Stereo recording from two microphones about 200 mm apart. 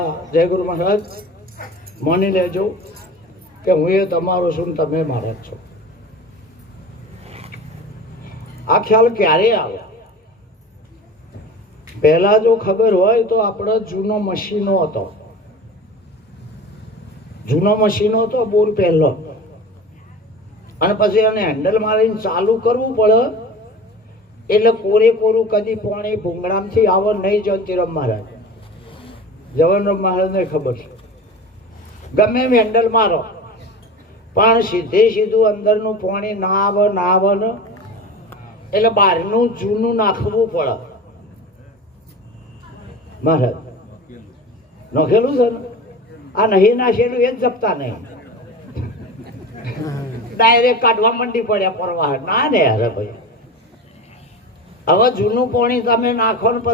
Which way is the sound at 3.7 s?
45° left (ahead or behind).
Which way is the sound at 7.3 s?
30° right (ahead or behind).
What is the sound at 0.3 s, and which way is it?
A man's voice, 45° left (ahead or behind).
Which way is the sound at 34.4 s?
45° left (ahead or behind).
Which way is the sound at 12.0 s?
45° left (ahead or behind).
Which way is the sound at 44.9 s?
45° left (ahead or behind).